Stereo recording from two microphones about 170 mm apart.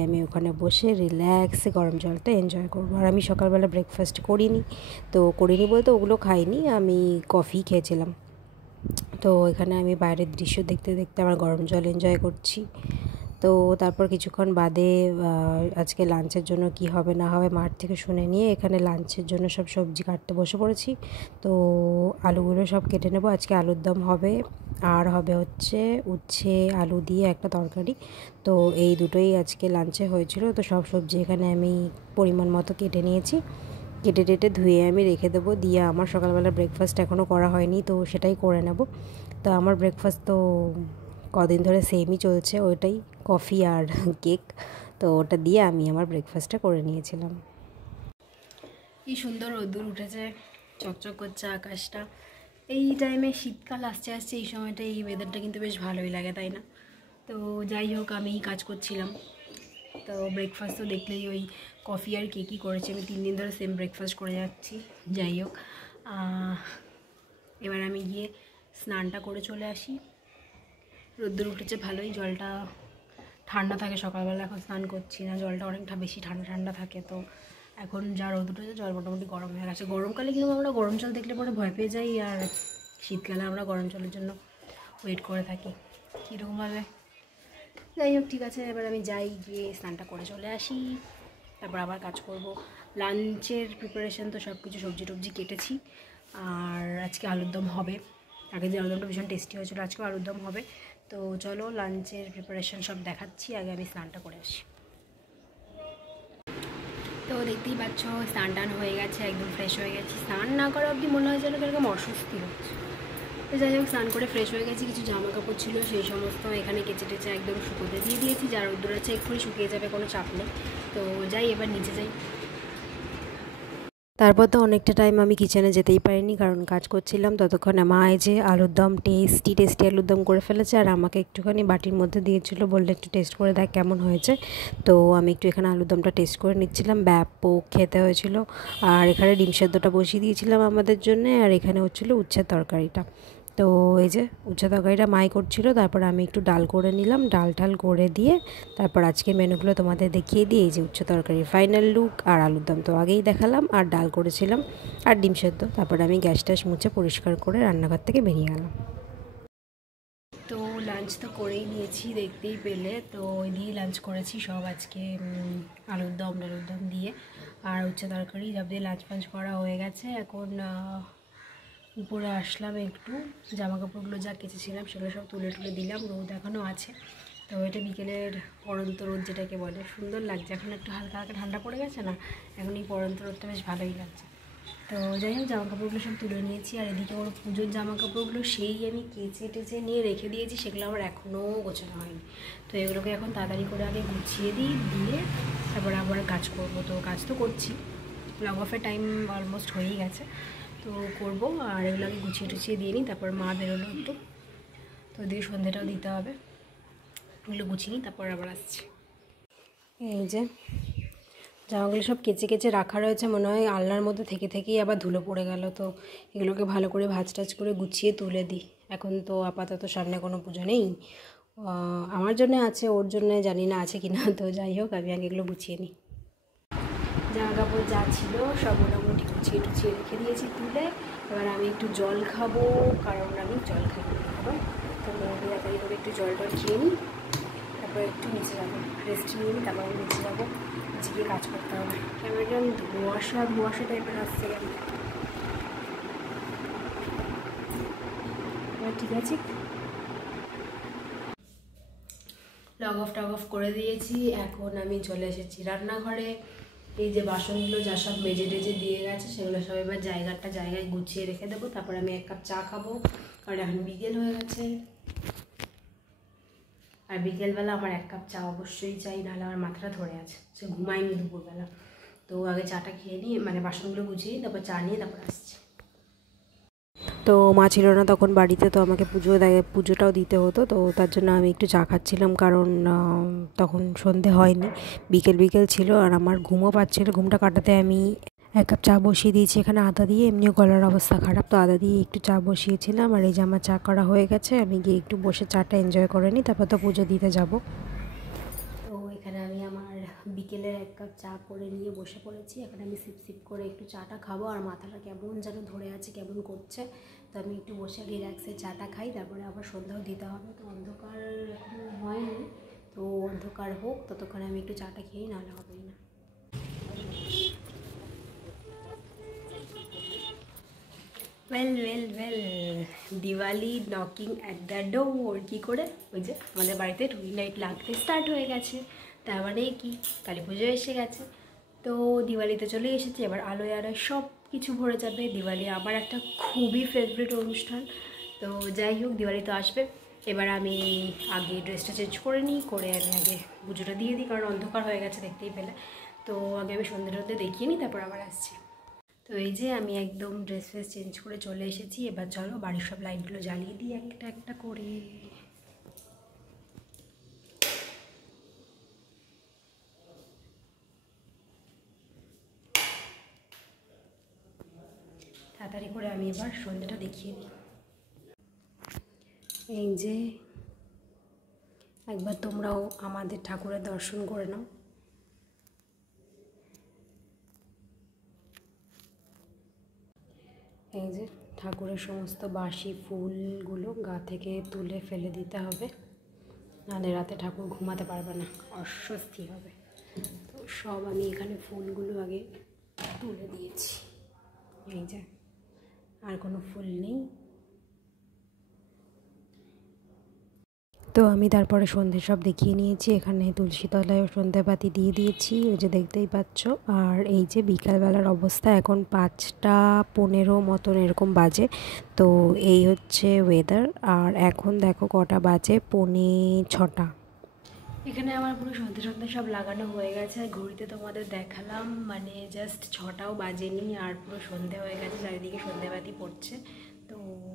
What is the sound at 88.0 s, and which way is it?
A woman's voice, 15° left (ahead or behind).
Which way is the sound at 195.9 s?
5° left (ahead or behind).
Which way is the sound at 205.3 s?
15° left (ahead or behind).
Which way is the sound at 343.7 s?
10° left (ahead or behind).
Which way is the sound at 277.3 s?
80° right.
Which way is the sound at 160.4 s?
5° left (ahead or behind).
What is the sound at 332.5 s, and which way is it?
Speech, 5° left (ahead or behind).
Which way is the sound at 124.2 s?
80° right.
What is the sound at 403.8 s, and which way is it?
Speech, 60° right (ahead or behind).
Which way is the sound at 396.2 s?
Centre (ahead or behind).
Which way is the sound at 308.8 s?
Centre (ahead or behind).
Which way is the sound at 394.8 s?
5° right (ahead or behind).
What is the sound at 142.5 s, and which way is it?
A woman's voice, 80° right.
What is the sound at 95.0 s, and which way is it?
A woman's voice, 10° left (ahead or behind).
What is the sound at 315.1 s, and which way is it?
A woman's voice, centre (ahead or behind).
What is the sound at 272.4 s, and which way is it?
A woman's voice, 10° left (ahead or behind).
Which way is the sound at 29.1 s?
60° right (ahead or behind).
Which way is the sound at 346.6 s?
10° left (ahead or behind).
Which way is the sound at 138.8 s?
80° right.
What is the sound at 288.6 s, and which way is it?
Speech, 75° right (ahead or behind).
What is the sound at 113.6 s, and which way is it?
A woman's voice, 10° left (ahead or behind).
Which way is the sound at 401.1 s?
70° right (ahead or behind).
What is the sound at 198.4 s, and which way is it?
Speech, 5° left (ahead or behind).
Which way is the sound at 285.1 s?
80° right.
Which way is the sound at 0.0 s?
60° right (ahead or behind).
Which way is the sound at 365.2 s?
5° left (ahead or behind).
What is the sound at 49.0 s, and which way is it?
Speech, 5° left (ahead or behind).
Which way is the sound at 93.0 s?
10° left (ahead or behind).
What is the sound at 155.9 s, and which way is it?
Speech, 75° right (ahead or behind).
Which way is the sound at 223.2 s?
5° left (ahead or behind).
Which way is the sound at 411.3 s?
80° right.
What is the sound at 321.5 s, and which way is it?
Speech, 5° left (ahead or behind).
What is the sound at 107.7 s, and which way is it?
A woman's voice, 10° left (ahead or behind).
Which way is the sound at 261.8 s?
10° left (ahead or behind).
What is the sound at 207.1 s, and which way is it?
A woman's voice, 10° left (ahead or behind).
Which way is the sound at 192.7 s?
5° left (ahead or behind).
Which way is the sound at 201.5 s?
10° left (ahead or behind).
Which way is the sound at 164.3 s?
5° left (ahead or behind).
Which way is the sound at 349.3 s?
10° left (ahead or behind).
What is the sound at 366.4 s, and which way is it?
Speech, 5° left (ahead or behind).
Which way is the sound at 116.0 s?
10° left (ahead or behind).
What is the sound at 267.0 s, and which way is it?
A woman's voice, 5° left (ahead or behind).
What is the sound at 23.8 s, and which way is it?
Speech, 60° right (ahead or behind).